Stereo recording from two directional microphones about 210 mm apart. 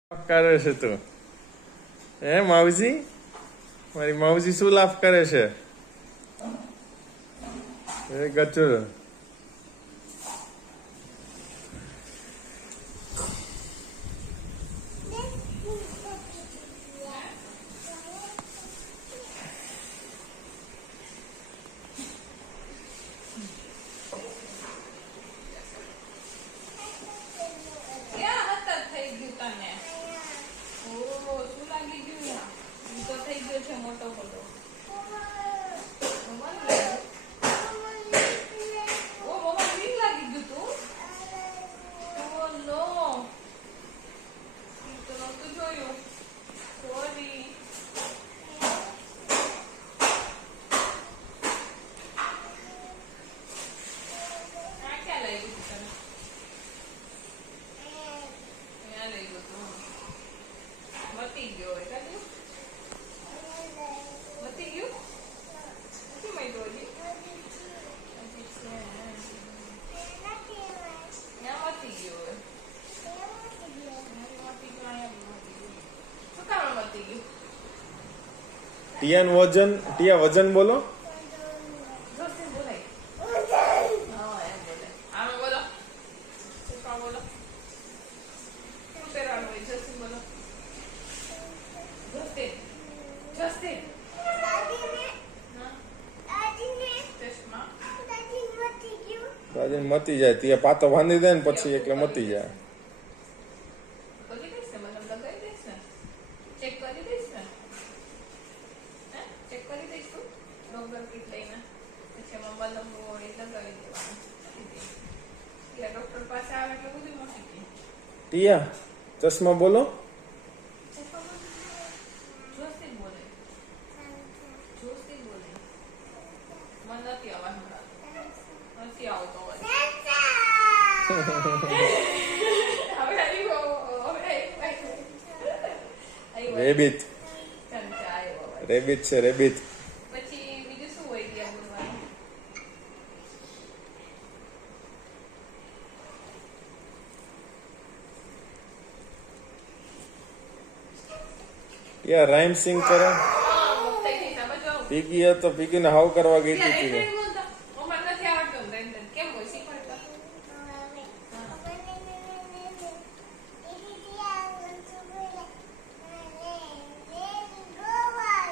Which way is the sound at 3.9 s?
20° left (ahead or behind).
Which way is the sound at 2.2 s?
20° left (ahead or behind).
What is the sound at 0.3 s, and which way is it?
Speech, 15° left (ahead or behind).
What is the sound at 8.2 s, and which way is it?
Speech, 15° left (ahead or behind).